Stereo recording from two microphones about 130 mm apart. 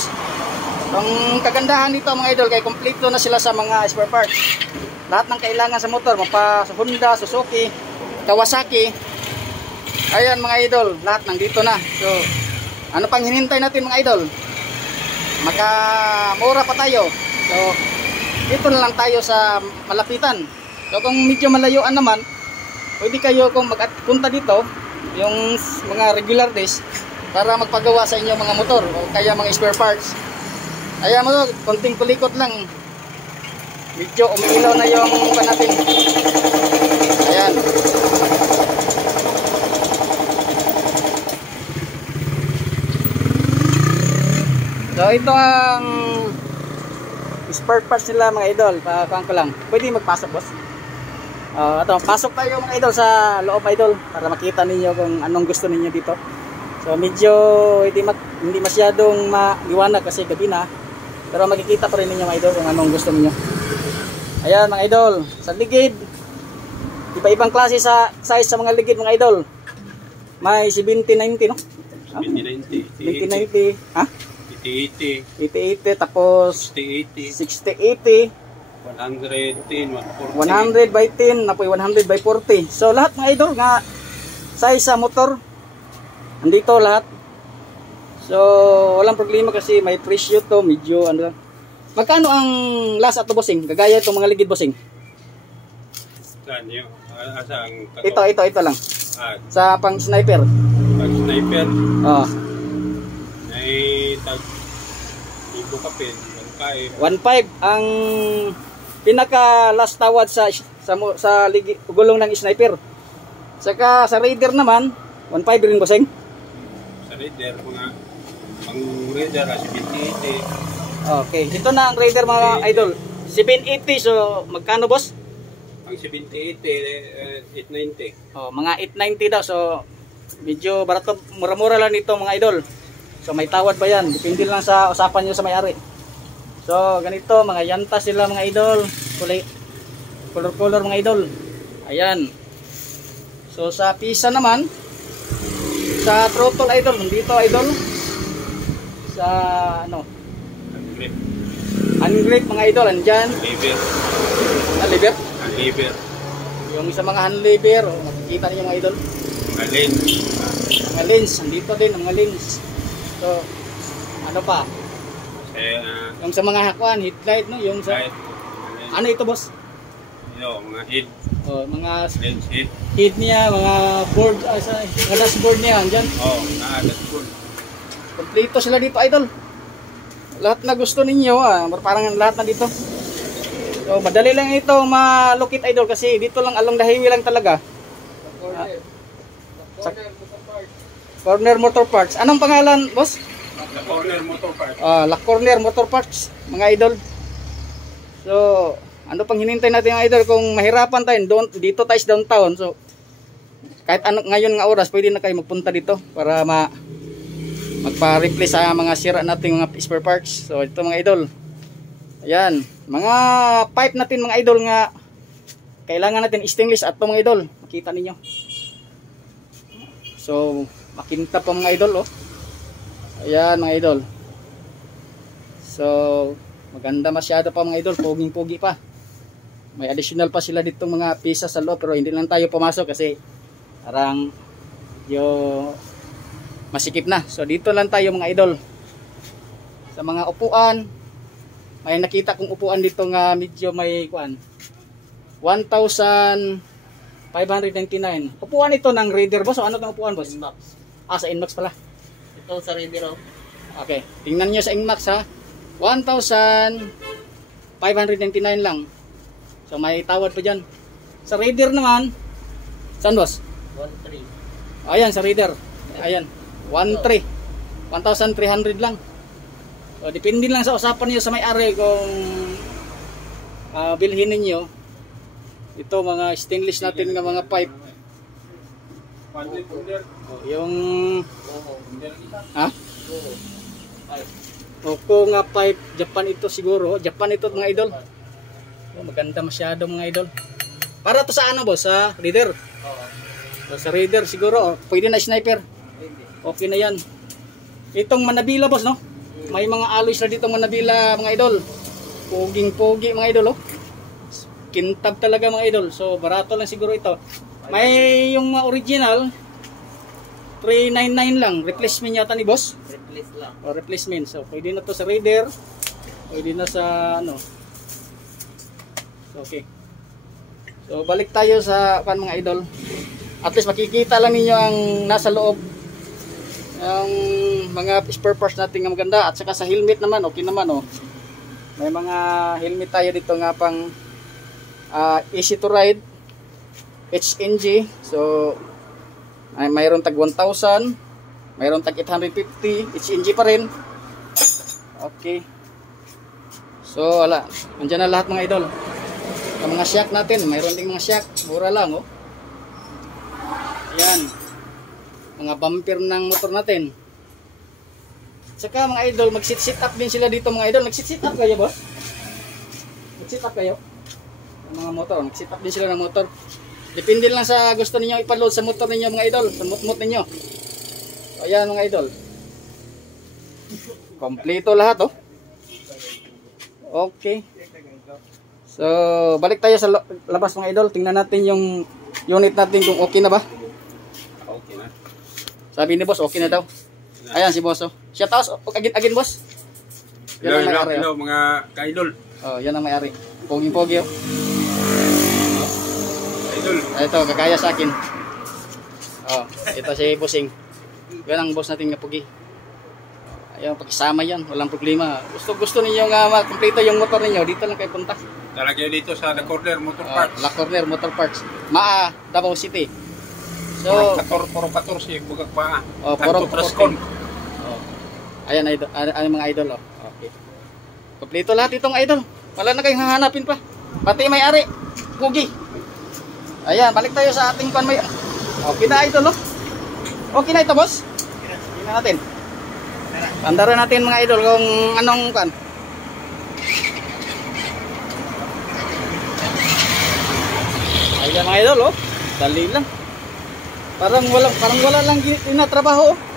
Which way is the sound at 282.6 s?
40° left (ahead or behind).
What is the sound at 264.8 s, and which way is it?
Speech, 45° left (ahead or behind).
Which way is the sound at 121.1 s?
45° right (ahead or behind).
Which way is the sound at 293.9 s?
55° left (ahead or behind).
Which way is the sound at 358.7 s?
55° left (ahead or behind).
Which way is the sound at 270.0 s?
45° left (ahead or behind).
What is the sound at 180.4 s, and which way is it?
Speech, 5° right (ahead or behind).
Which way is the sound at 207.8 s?
5° left (ahead or behind).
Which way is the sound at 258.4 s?
45° left (ahead or behind).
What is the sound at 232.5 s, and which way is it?
Speech, 20° left (ahead or behind).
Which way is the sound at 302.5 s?
40° left (ahead or behind).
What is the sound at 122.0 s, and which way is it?
A man's voice, 25° right (ahead or behind).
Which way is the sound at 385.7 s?
15° right (ahead or behind).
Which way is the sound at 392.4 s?
20° left (ahead or behind).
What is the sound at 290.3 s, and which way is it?
Mechanisms, 10° left (ahead or behind).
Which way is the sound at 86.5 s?
30° right (ahead or behind).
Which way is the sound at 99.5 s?
20° right (ahead or behind).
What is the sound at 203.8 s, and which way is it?
Speech, 10° left (ahead or behind).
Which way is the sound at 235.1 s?
15° left (ahead or behind).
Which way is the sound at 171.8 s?
40° left (ahead or behind).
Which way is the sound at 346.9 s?
5° right (ahead or behind).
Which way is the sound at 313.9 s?
50° left (ahead or behind).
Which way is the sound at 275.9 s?
40° left (ahead or behind).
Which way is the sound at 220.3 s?
25° left (ahead or behind).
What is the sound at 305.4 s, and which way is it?
A man's voice, 50° left (ahead or behind).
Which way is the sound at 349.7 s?
35° left (ahead or behind).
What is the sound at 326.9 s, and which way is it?
Speech, 5° left (ahead or behind).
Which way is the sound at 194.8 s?
10° right (ahead or behind).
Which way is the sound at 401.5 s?
10° left (ahead or behind).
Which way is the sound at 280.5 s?
40° left (ahead or behind).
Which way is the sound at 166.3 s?
45° left (ahead or behind).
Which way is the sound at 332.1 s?
10° right (ahead or behind).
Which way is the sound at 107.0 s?
55° right (ahead or behind).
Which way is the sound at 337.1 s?
15° right (ahead or behind).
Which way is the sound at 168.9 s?
45° left (ahead or behind).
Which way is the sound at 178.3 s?
40° left (ahead or behind).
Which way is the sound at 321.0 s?
30° left (ahead or behind).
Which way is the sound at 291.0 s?
60° left (ahead or behind).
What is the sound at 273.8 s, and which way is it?
Speech, 45° left (ahead or behind).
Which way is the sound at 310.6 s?
55° left (ahead or behind).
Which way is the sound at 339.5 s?
15° right (ahead or behind).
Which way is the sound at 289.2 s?
65° left (ahead or behind).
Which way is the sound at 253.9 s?
40° left (ahead or behind).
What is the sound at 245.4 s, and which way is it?
Speech, 30° left (ahead or behind).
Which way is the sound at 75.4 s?
20° right (ahead or behind).